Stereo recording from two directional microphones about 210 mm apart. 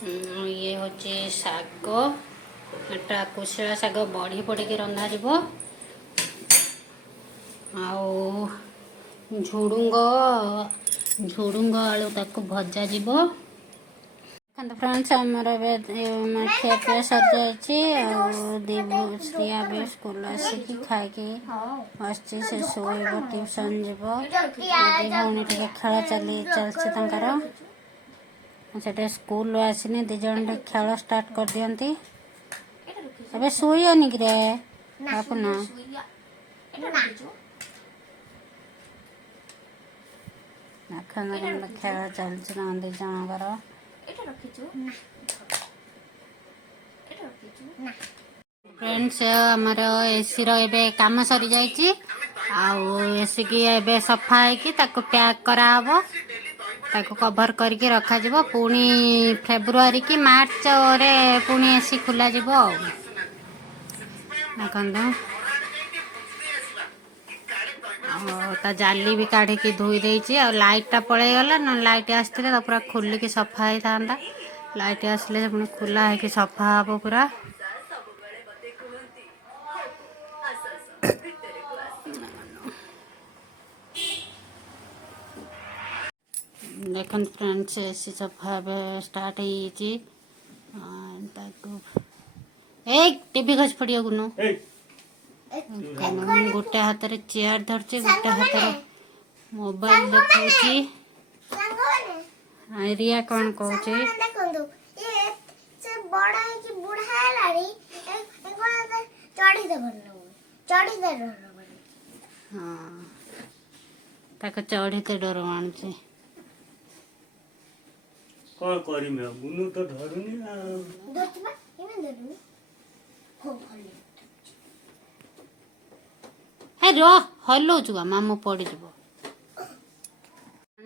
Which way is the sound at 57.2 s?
10° right (ahead or behind).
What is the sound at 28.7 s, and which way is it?
Speech, 10° right (ahead or behind).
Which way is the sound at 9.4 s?
10° left (ahead or behind).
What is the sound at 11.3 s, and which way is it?
Speech, 10° left (ahead or behind).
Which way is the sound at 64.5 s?
15° right (ahead or behind).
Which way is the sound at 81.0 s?
10° right (ahead or behind).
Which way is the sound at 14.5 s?
15° right (ahead or behind).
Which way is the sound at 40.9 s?
15° right (ahead or behind).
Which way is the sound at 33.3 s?
10° right (ahead or behind).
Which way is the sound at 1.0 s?
5° left (ahead or behind).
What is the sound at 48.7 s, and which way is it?
Speech, 25° right (ahead or behind).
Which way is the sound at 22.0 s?
15° right (ahead or behind).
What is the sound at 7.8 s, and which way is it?
Speech, 10° left (ahead or behind).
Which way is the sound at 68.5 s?
10° right (ahead or behind).